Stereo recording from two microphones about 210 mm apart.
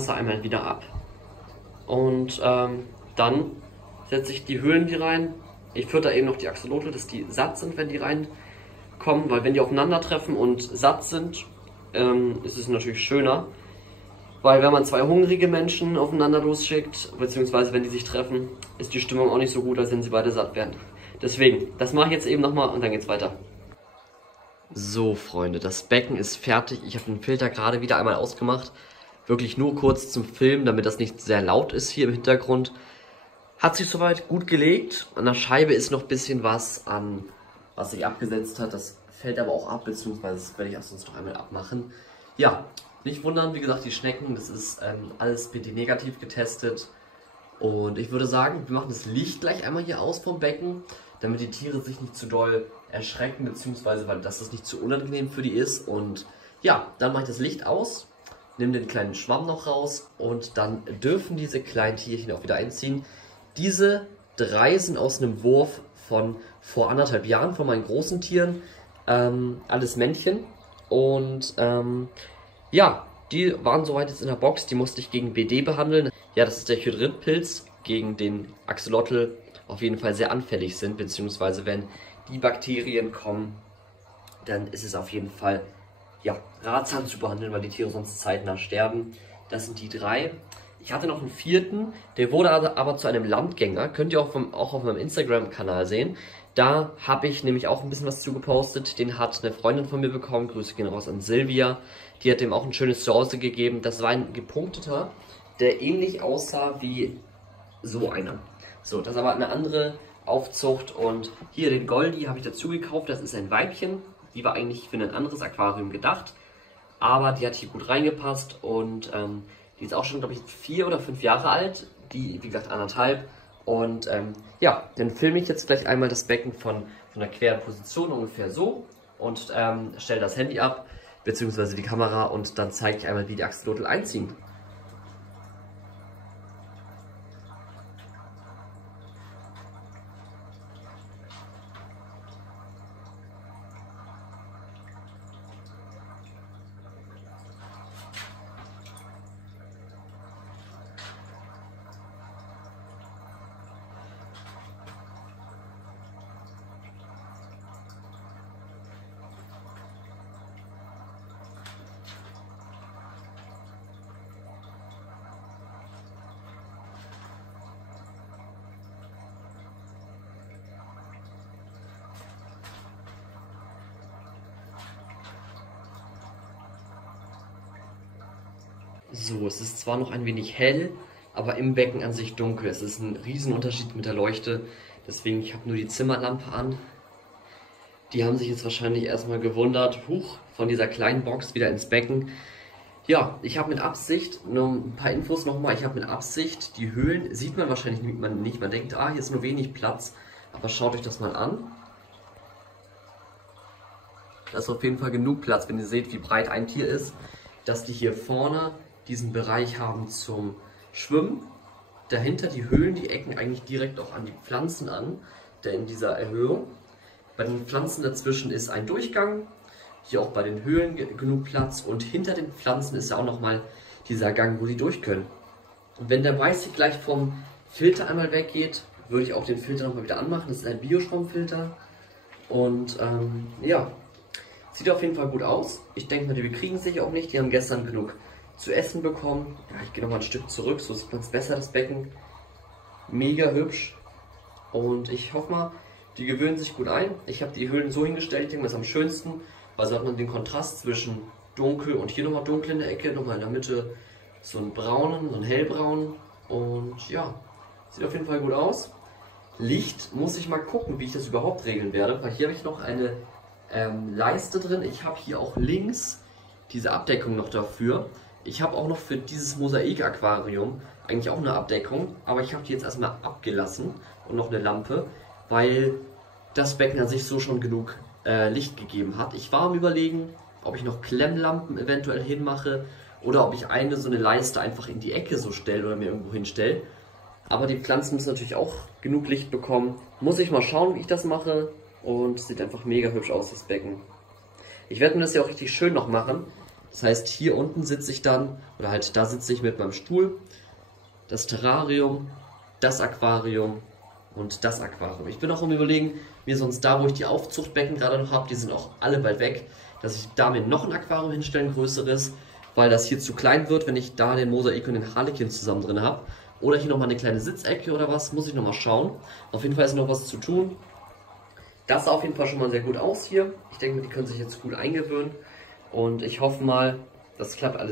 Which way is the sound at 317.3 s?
30° right (ahead or behind).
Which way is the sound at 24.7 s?
Centre (ahead or behind).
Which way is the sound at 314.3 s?
30° right (ahead or behind).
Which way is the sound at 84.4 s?
5° right (ahead or behind).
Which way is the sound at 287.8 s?
15° right (ahead or behind).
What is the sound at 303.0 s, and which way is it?
Speech, 30° right (ahead or behind).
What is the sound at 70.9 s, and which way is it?
Speech, 20° right (ahead or behind).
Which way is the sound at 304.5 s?
30° right (ahead or behind).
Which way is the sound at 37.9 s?
20° right (ahead or behind).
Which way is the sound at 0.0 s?
10° right (ahead or behind).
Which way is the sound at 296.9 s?
30° right (ahead or behind).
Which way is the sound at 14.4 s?
10° right (ahead or behind).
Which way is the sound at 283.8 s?
30° right (ahead or behind).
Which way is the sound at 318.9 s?
55° left (ahead or behind).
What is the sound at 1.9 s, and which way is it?
A man's voice, 10° right (ahead or behind).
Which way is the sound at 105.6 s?
10° right (ahead or behind).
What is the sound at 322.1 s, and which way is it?
Speech, 10° right (ahead or behind).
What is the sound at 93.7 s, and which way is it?
Speech, 5° right (ahead or behind).